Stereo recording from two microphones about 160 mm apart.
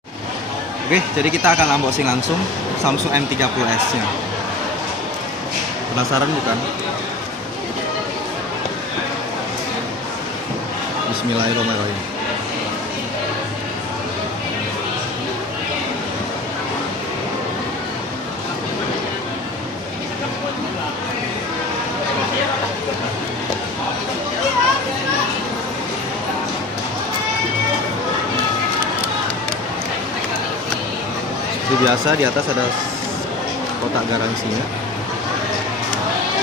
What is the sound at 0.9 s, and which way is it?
Speech, 10° right (ahead or behind).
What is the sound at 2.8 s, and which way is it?
Speech, 15° right (ahead or behind).